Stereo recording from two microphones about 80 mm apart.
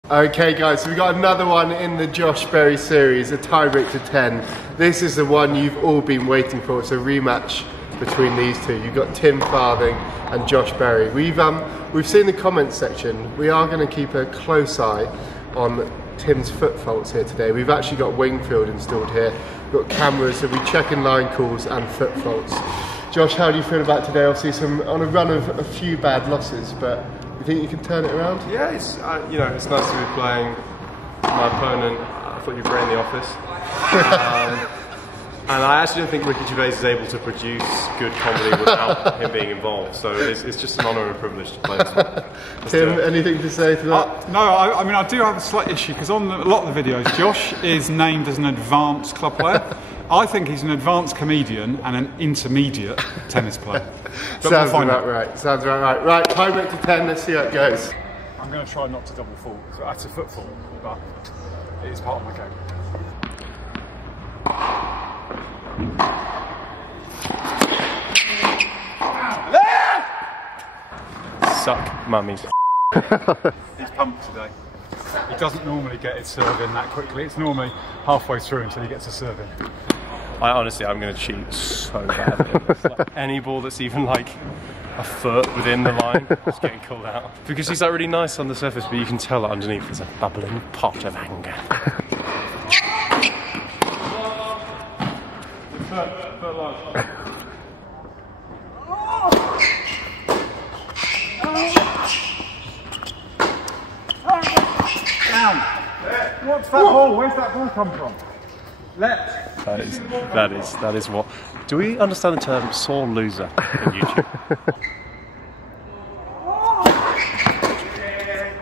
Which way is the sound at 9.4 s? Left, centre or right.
Centre.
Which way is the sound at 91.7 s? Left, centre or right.
Left.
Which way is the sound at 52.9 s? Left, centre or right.
Centre.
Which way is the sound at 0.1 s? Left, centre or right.
Centre.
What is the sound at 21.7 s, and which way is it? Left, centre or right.
Speech, centre.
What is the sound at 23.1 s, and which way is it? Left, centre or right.
A man's voice, centre.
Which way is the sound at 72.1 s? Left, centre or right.
Centre.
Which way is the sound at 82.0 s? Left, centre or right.
Left.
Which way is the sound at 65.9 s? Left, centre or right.
Left.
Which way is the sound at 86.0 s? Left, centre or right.
Left.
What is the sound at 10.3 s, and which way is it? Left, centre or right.
A man's voice, centre.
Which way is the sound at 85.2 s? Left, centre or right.
Centre.